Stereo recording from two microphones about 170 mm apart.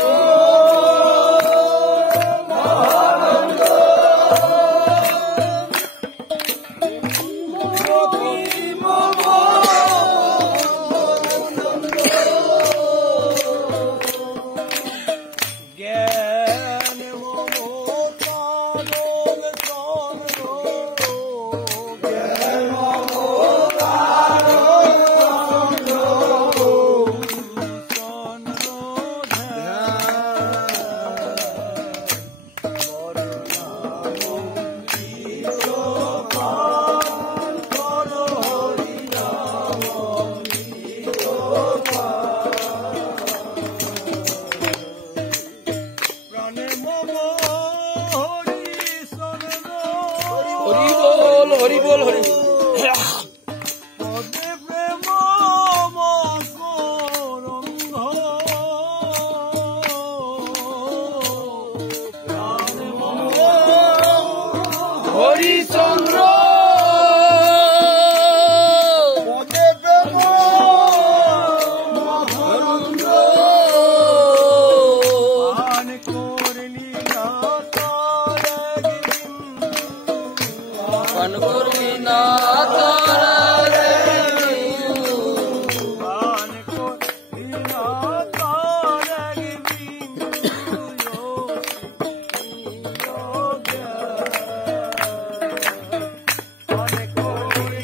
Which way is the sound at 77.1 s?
25° right (ahead or behind).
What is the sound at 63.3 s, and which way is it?
Music, 90° right.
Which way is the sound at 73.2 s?
60° right (ahead or behind).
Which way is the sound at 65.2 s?
35° right (ahead or behind).